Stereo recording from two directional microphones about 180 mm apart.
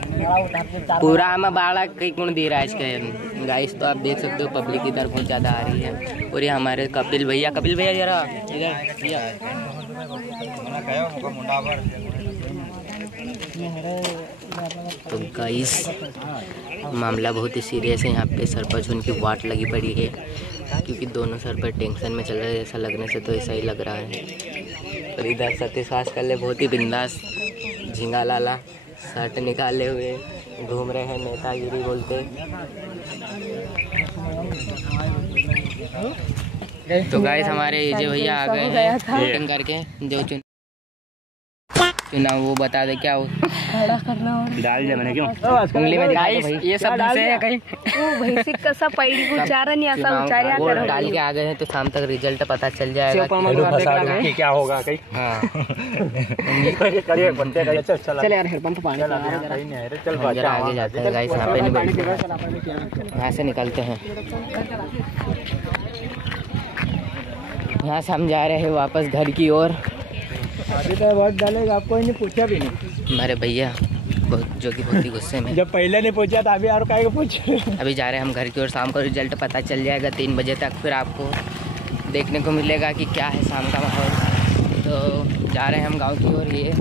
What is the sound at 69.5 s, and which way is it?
Speech, 10° right (ahead or behind).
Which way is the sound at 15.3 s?
5° left (ahead or behind).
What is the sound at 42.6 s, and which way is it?
Speech, 65° right (ahead or behind).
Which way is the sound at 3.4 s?
20° left (ahead or behind).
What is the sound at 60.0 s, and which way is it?
Speech, 10° left (ahead or behind).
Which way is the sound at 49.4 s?
30° right (ahead or behind).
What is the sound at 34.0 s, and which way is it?
Bird, 25° left (ahead or behind).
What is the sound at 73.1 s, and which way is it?
Speech, centre (ahead or behind).